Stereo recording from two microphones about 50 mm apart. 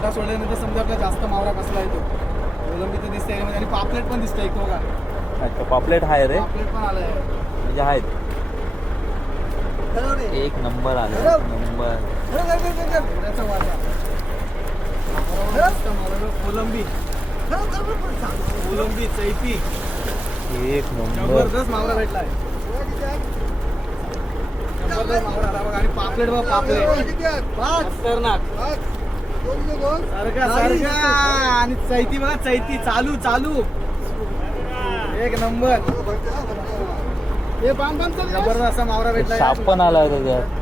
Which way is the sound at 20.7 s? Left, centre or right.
Centre.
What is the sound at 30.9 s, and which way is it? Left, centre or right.
Speech, left.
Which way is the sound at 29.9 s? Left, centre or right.
Centre.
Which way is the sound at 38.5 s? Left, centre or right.
Left.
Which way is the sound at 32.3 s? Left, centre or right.
Centre.